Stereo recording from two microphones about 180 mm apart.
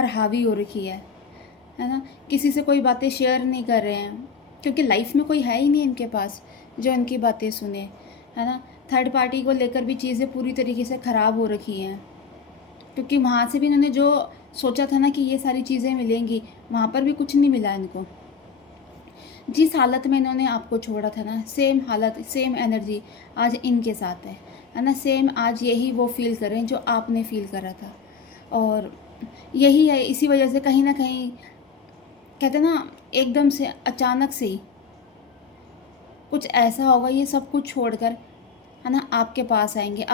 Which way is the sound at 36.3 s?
65° left (ahead or behind).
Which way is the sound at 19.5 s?
65° left (ahead or behind).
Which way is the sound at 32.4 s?
65° left (ahead or behind).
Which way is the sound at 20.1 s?
70° left (ahead or behind).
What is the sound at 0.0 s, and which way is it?
A woman's voice, 70° left (ahead or behind).